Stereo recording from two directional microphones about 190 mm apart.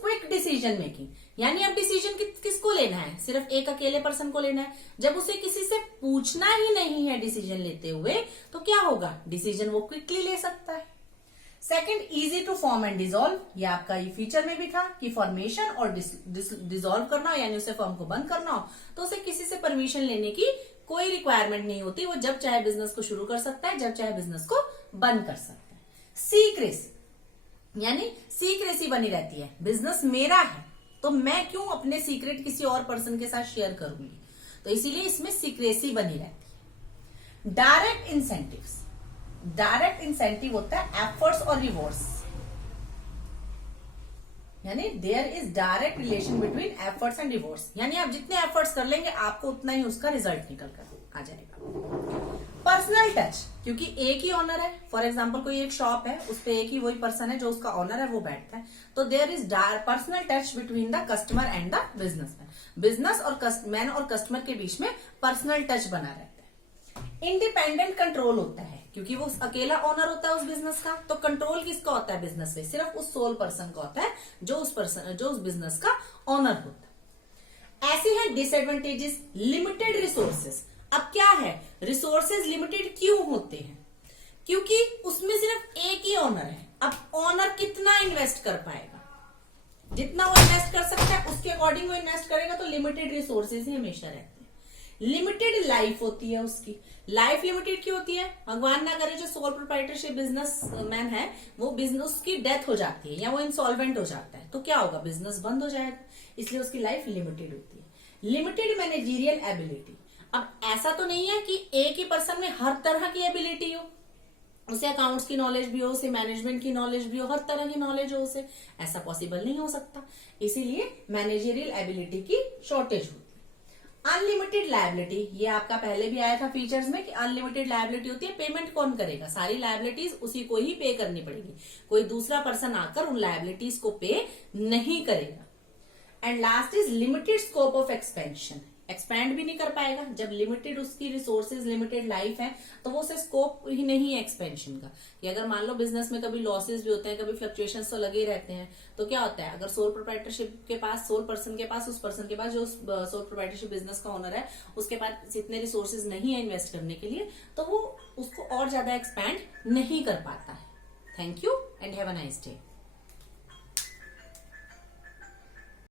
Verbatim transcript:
Quick decision making, यानी अब decision कि, किसको लेना है, सिर्फ एक अकेले पर्सन को लेना है। जब उसे किसी से पूछना ही नहीं है डिसीजन लेते हुए तो क्या होगा, डिसीजन वो क्विकली ले सकता है। Second, easy to form and dissolve, ये आपका ये फीचर में भी था कि फॉर्मेशन और डिसॉल्व करना हो यानी उसे फर्म को बंद करना हो तो उसे किसी से परमिशन लेने की कोई रिक्वायरमेंट नहीं होती, वो जब चाहे बिजनेस को शुरू कर सकता है, जब चाहे बिजनेस को बंद कर सकता है। सीक्रेसी, यानी सीक्रेसी बनी रहती है, बिजनेस मेरा है तो मैं क्यों अपने सीक्रेट किसी और पर्सन के साथ शेयर करूंगी, तो इसीलिए इसमें सीक्रेसी बनी रहती है। डायरेक्ट इंसेंटिव्स, डायरेक्ट इंसेंटिव होता है एफर्ट्स और रिवॉर्ड्स, यानी there is direct relation between efforts and rewards, यानी आप जितने एफर्ट्स कर लेंगे आपको उतना ही उसका रिजल्ट निकल कर आ जाएगा। पर्सनल टच, क्योंकि एक ही ओनर है, फॉर एग्जांपल कोई एक शॉप है उस पे एक ही वही पर्सन है जो उसका ओनर है वो बैठता है, तो there is personal touch between the customer and the businessman, business और मैन और कस्टमर के बीच में पर्सनल टच बना रहता है। इंडिपेंडेंट कंट्रोल होता है, क्योंकि वो अकेला ओनर होता है उस बिजनेस का, तो कंट्रोल किसका होता है बिजनेस पे, सिर्फ उस सोल पर्सन का होता है जो उस पर्सन जो उस बिजनेस का ओनर होता है। ऐसे हैं डिसएडवांटेजेस, लिमिटेड रिसोर्सेज। अब क्या है, रिसोर्सेज लिमिटेड क्यों होते हैं, क्योंकि उसमें सिर्फ एक ही ओनर है। अब ओनर कितना इन्वेस्ट कर पाएगा, जितना वो इन्वेस्ट कर सकता है उसके अकॉर्डिंग वो इन्वेस्ट करेगा, तो लिमिटेड रिसोर्सेज ही हमेशा रहते हैं। लिमिटेड लाइफ होती है उसकी, लाइफ लिमिटेड क्यों होती है, भगवान ना करे जो सोल प्रोप्राइटरशिप बिजनेस मैन है वो बिजनेस की डेथ हो जाती है या वो इंसॉल्वेंट हो जाता है, तो क्या होगा, बिजनेस बंद हो जाएगा, इसलिए उसकी लाइफ लिमिटेड होती है। लिमिटेड मैनेजरियल एबिलिटी, अब ऐसा तो नहीं है कि एक ही पर्सन में हर तरह की एबिलिटी हो, उसे अकाउंट्स की नॉलेज भी हो, उसे मैनेजमेंट की नॉलेज भी हो, हर तरह की नॉलेज हो उसे, ऐसा पॉसिबल नहीं हो सकता, इसीलिए मैनेजरियल एबिलिटी की शॉर्टेज होती है। अनलिमिटेड लायबिलिटी, ये आपका पहले भी आया था फीचर्स में कि अनलिमिटेड लायबिलिटी होती है, पेमेंट कौन करेगा, सारी लायबिलिटीज उसी को ही पे करनी पड़ेगी, कोई दूसरा पर्सन आकर उन लायबिलिटीज को पे नहीं करेगा। And last is limited scope of expansion, expand भी नहीं कर पाएगा, जब लिमिटेड उसकी रिसोर्सेज लिमिटेड लाइफ है तो वो उसे स्कोप ही नहीं है एक्सपेंशन का, कि अगर मान लो बिजनेस में कभी लॉसेस भी होते हैं, कभी फ्लक्चुएशंस तो लगे रहते हैं, तो क्या होता है, अगर सोल प्रोप्राइटरशिप के पास, सोल पर्सन के पास, उस पर्सन के पास जो सोल प्रोप्राइटरशिप बिजनेस का ओनर है उसके पास इतने रिसोर्सेज नहीं है इन्वेस्ट करने के लिए, तो वो उसको और ज्यादा एक्सपैंड नहीं कर पाता है। Thank you and have a nice day.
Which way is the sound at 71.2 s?
25° left (ahead or behind).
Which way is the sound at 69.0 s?
25° left (ahead or behind).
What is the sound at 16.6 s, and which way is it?
A woman's voice, 20° left (ahead or behind).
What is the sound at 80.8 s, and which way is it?
A woman's voice, 35° left (ahead or behind).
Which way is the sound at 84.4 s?
30° left (ahead or behind).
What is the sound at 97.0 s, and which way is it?
A woman's voice, 30° left (ahead or behind).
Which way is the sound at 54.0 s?
20° left (ahead or behind).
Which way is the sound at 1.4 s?
25° left (ahead or behind).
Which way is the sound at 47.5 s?
20° left (ahead or behind).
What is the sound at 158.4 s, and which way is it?
Speech, 30° left (ahead or behind).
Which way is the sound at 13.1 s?
15° left (ahead or behind).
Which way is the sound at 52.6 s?
20° left (ahead or behind).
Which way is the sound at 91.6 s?
30° left (ahead or behind).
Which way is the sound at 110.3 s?
30° left (ahead or behind).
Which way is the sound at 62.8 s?
20° left (ahead or behind).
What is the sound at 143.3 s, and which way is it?
A woman's voice, 25° left (ahead or behind).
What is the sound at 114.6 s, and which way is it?
A woman's voice, 30° left (ahead or behind).